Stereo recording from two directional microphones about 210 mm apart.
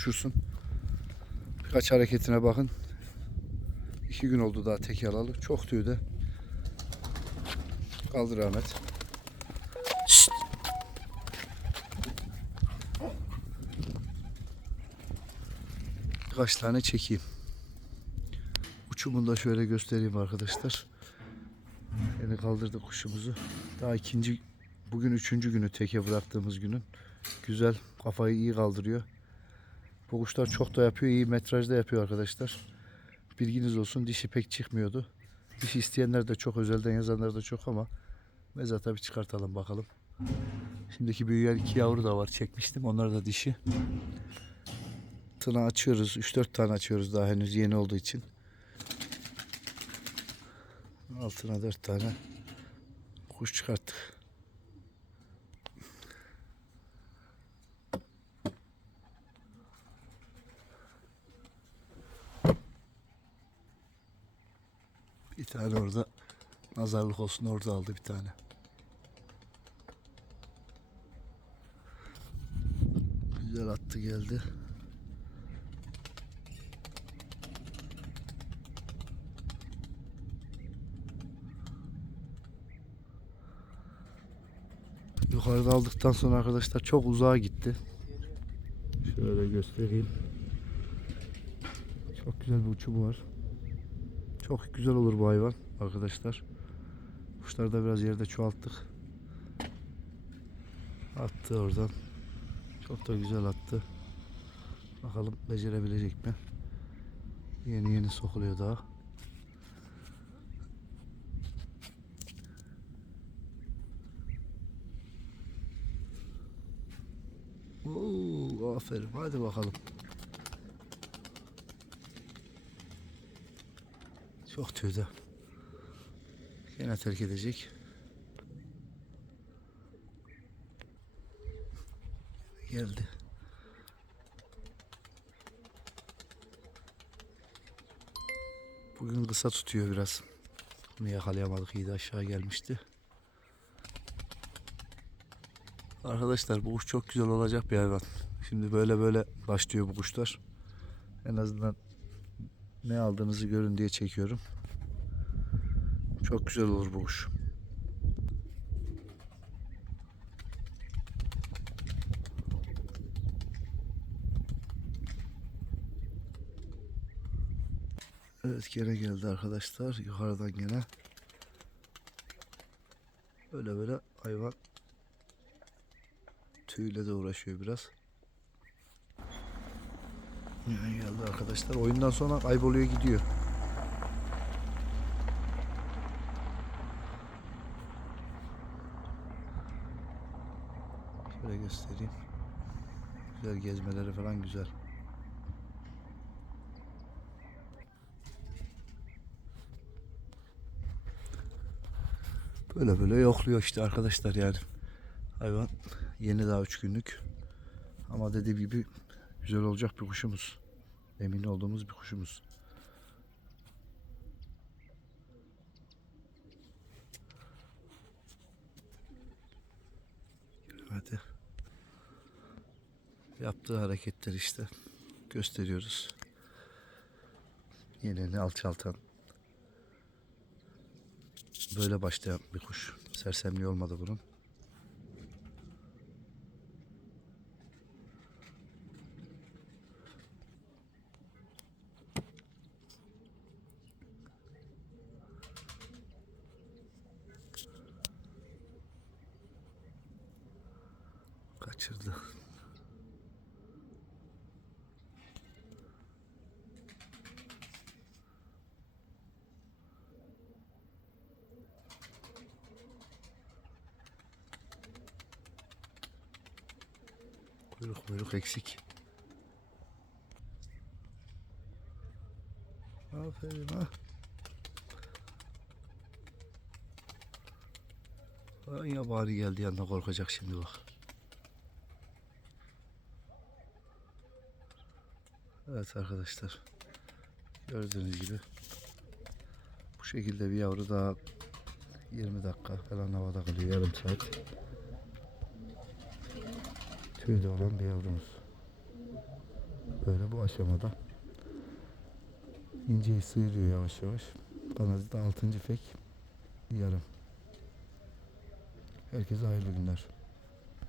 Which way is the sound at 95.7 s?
5° left (ahead or behind).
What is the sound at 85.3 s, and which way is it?
Speech, centre (ahead or behind).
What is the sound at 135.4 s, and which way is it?
Vehicle, centre (ahead or behind).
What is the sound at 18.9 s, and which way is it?
Speech, centre (ahead or behind).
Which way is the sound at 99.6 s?
40° right (ahead or behind).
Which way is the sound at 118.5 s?
Centre (ahead or behind).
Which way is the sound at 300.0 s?
5° left (ahead or behind).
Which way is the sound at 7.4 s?
Centre (ahead or behind).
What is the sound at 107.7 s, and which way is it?
Speech, 5° left (ahead or behind).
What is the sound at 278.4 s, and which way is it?
Speech, centre (ahead or behind).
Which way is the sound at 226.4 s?
Centre (ahead or behind).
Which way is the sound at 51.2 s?
Centre (ahead or behind).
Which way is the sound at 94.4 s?
10° left (ahead or behind).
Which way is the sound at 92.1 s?
5° left (ahead or behind).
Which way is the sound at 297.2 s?
5° left (ahead or behind).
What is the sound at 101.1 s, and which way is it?
Speech, centre (ahead or behind).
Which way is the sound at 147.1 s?
Centre (ahead or behind).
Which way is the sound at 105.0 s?
Centre (ahead or behind).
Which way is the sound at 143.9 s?
5° left (ahead or behind).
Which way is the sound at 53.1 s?
5° right (ahead or behind).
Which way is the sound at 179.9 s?
20° left (ahead or behind).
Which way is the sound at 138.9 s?
Centre (ahead or behind).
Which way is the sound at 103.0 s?
Centre (ahead or behind).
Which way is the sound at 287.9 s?
Centre (ahead or behind).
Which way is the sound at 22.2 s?
5° left (ahead or behind).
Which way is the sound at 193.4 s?
Centre (ahead or behind).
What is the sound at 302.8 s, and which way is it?
Speech, centre (ahead or behind).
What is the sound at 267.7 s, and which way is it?
Speech, centre (ahead or behind).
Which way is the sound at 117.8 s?
5° right (ahead or behind).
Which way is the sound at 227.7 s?
5° left (ahead or behind).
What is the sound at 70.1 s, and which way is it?
Vehicle, 5° left (ahead or behind).